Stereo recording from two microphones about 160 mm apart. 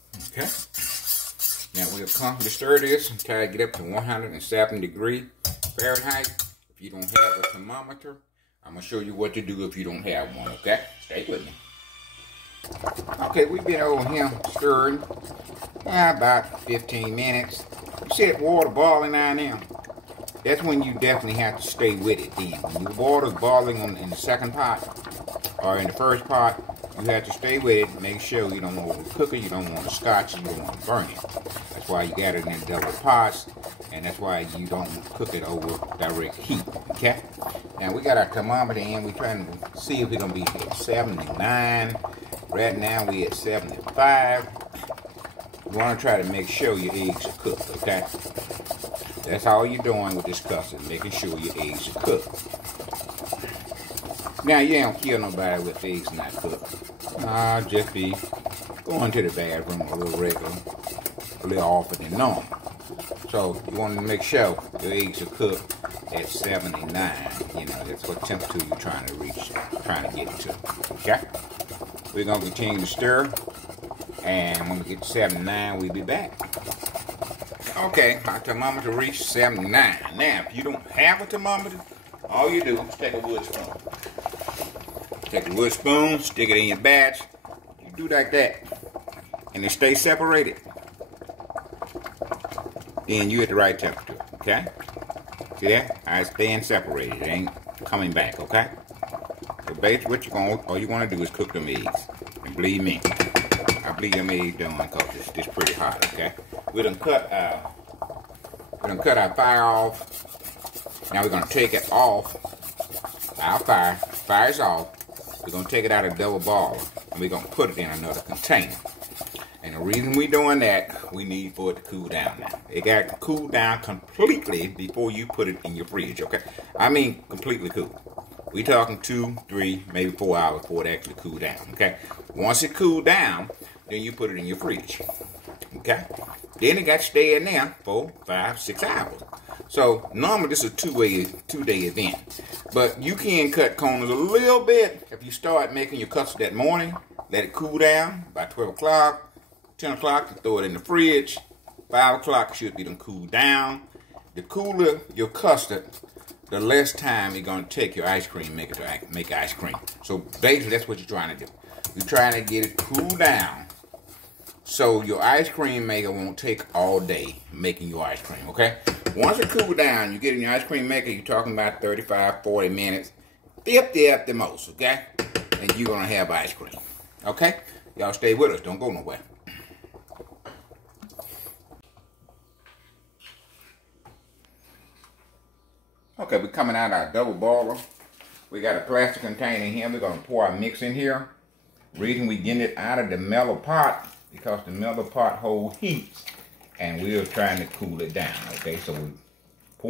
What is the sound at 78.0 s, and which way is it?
Speech, 50° right (ahead or behind).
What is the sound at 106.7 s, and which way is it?
Speech, 55° right (ahead or behind).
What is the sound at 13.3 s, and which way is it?
Speech, 35° right (ahead or behind).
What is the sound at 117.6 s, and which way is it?
Speech, 35° right (ahead or behind).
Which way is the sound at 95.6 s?
40° right (ahead or behind).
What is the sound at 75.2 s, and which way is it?
Speech, 35° right (ahead or behind).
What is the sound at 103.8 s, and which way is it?
Cutlery, 45° right (ahead or behind).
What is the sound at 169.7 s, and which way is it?
Speech, 55° right (ahead or behind).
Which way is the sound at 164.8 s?
35° right (ahead or behind).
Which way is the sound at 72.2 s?
35° right (ahead or behind).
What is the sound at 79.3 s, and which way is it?
Speech, 35° right (ahead or behind).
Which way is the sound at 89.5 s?
40° right (ahead or behind).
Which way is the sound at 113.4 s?
35° right (ahead or behind).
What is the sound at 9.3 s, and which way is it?
Speech, 55° right (ahead or behind).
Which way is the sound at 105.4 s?
45° right (ahead or behind).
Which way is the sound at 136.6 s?
45° right (ahead or behind).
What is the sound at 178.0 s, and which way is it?
Speech, 40° right (ahead or behind).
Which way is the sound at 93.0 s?
40° right (ahead or behind).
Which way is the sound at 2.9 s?
40° right (ahead or behind).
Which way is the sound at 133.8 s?
40° right (ahead or behind).